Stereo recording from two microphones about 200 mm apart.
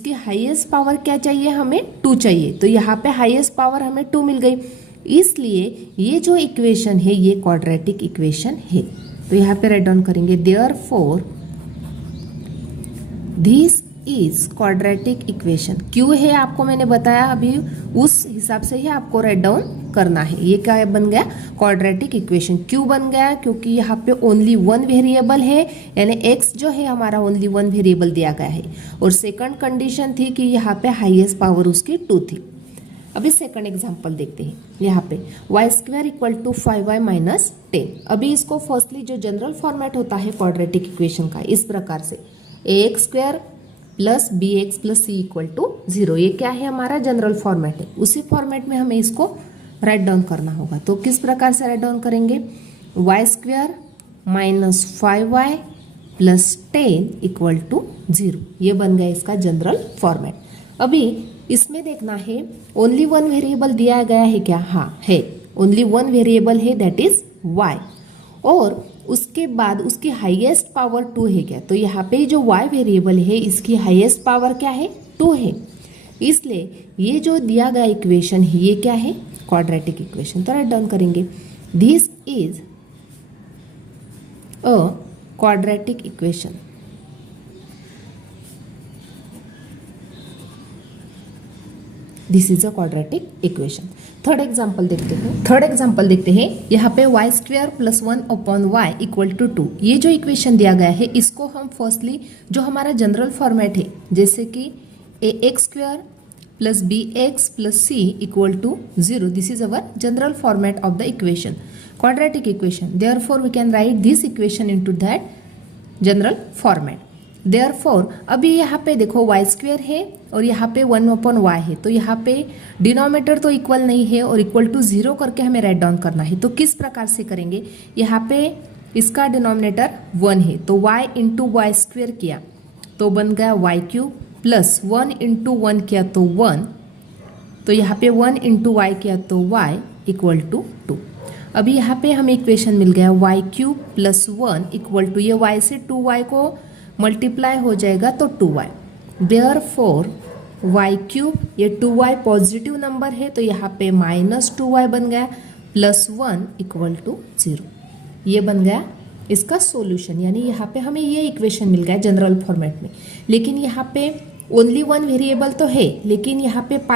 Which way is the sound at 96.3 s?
40° right (ahead or behind).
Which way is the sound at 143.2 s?
45° right (ahead or behind).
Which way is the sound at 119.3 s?
45° right (ahead or behind).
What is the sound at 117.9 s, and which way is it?
A woman's voice, 50° right (ahead or behind).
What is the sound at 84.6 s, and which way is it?
A woman's voice, 40° right (ahead or behind).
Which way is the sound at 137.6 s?
45° right (ahead or behind).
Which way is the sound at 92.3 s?
35° right (ahead or behind).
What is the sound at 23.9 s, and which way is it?
A woman's voice, 50° right (ahead or behind).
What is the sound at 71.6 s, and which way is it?
A woman's voice, 40° right (ahead or behind).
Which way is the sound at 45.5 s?
Centre (ahead or behind).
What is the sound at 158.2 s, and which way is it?
A woman's voice, 35° right (ahead or behind).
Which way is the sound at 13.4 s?
55° right (ahead or behind).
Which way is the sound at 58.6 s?
30° right (ahead or behind).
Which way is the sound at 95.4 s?
15° right (ahead or behind).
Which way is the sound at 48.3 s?
45° right (ahead or behind).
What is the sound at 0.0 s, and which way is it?
A woman's voice, 40° right (ahead or behind).